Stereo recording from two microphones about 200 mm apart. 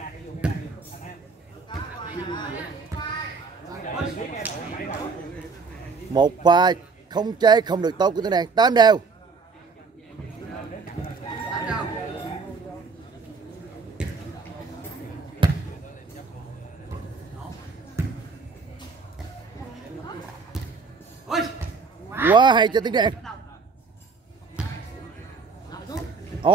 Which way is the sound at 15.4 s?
25° right (ahead or behind).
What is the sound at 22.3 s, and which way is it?
Speech, 25° right (ahead or behind).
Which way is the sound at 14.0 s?
5° right (ahead or behind).